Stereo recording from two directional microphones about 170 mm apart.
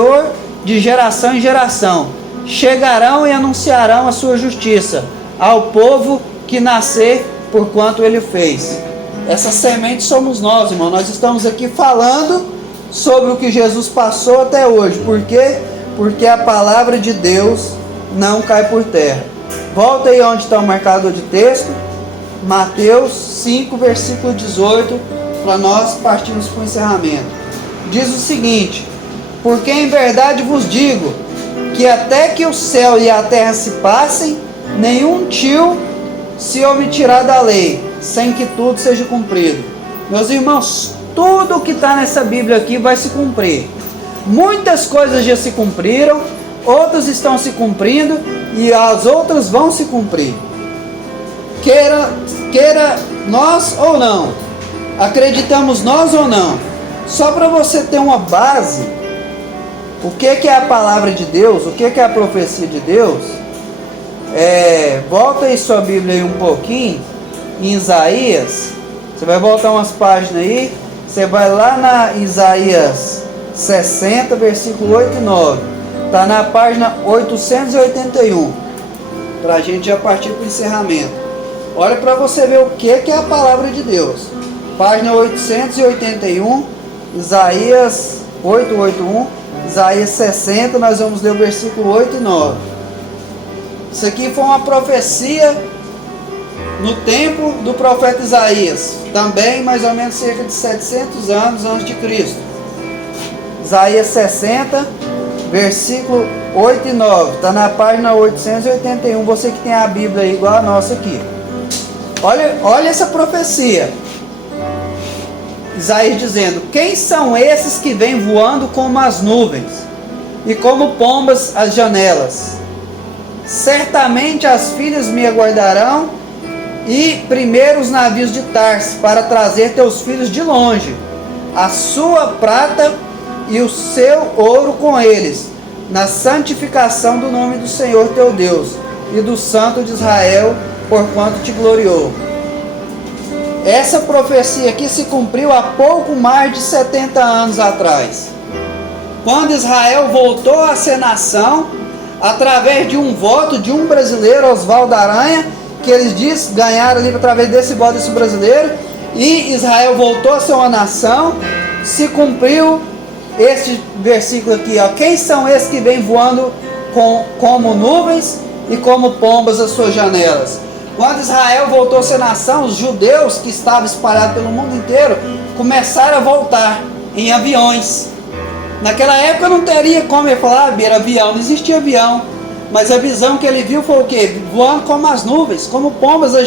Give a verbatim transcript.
de geração em geração. Chegarão e anunciarão a sua justiça ao povo que nascer por quanto ele fez. Essa semente somos nós, irmão. Nós estamos aqui falando sobre o que Jesus passou até hoje. Por quê? Porque a palavra de Deus não cai por terra. Volta aí onde está o marcador de texto. Mateus cinco, versículo dezoito, para nós partirmos para o encerramento. Diz o seguinte: porque em verdade vos digo, que até que o céu e a terra se passem, nenhum tio se omitirá da lei, sem que tudo seja cumprido. Meus irmãos, tudo que está nessa Bíblia aqui vai se cumprir. Muitas coisas já se cumpriram, outras estão se cumprindo e as outras vão se cumprir. Queira, queira nós ou não, acreditamos nós ou não. Só para você ter uma base, o que, que é a palavra de Deus, o que, que é a profecia de Deus, é, volta aí sua Bíblia aí um pouquinho, em Isaías, você vai voltar umas páginas aí, você vai lá na Isaías sessenta, versículo oito e nove, está na página oitocentos e oitenta e um, para a gente já partir para o encerramento. Olha para você ver o que, que é a palavra de Deus. Página oitocentos e oitenta e um, Isaías oitocentos e oitenta e um, Isaías sessenta, nós vamos ler o versículo oito e nove. Isso aqui foi uma profecia no tempo do profeta Isaías, também mais ou menos cerca de setecentos anos antes de Cristo. Isaías sessenta, versículo oito e nove, está na página oitocentos e oitenta e um, você que tem a Bíblia aí, igual a nossa aqui. Olha, olha essa profecia. Isaías dizendo: quem são esses que vêm voando como as nuvens e como pombas as janelas? Certamente as filhas me aguardarão, e primeiro os navios de Tarsis, para trazer teus filhos de longe, a sua prata e o seu ouro com eles, na santificação do nome do Senhor teu Deus e do Santo de Israel, porquanto te gloriou. Essa profecia aqui se cumpriu há pouco mais de setenta anos atrás, quando Israel voltou a ser nação, através de um voto de um brasileiro, Oswaldo Aranha, que eles diz, ganharam ali através desse voto desse brasileiro, e Israel voltou a ser uma nação. Se cumpriu este versículo aqui, ó: quem são esses que vêm voando com, como nuvens e como pombas às suas janelas? Quando Israel voltou a ser nação, os judeus que estavam espalhados pelo mundo inteiro começaram a voltar em aviões. Naquela época não teria como ele falar, ah, era avião, não existia avião. Mas a visão que ele viu foi o quê? Voando como as nuvens, como pombas às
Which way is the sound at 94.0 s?
25° left (ahead or behind).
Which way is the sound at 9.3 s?
30° left (ahead or behind).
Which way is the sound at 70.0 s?
10° left (ahead or behind).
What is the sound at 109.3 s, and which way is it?
Speech, 10° left (ahead or behind).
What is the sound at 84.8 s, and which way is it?
Speech, 35° left (ahead or behind).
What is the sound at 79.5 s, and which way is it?
Speech, 35° left (ahead or behind).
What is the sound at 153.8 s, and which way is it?
A woman's voice, 20° left (ahead or behind).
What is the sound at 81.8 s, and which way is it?
Speech, 35° left (ahead or behind).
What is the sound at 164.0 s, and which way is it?
Speech, 20° left (ahead or behind).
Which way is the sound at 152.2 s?
40° left (ahead or behind).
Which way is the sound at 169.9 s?
30° left (ahead or behind).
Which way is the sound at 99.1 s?
35° left (ahead or behind).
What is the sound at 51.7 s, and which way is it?
Speech, 30° left (ahead or behind).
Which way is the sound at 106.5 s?
10° left (ahead or behind).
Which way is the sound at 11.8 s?
20° left (ahead or behind).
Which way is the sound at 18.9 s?
15° left (ahead or behind).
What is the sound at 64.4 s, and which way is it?
Speech, 15° left (ahead or behind).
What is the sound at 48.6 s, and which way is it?
Speech, 15° left (ahead or behind).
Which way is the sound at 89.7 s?
15° left (ahead or behind).